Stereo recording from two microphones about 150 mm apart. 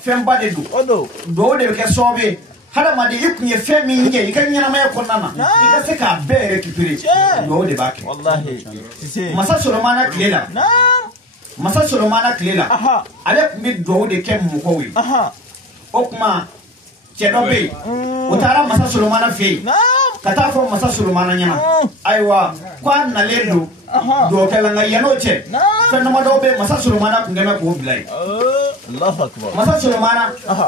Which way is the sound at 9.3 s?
10° right (ahead or behind).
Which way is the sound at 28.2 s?
40° left (ahead or behind).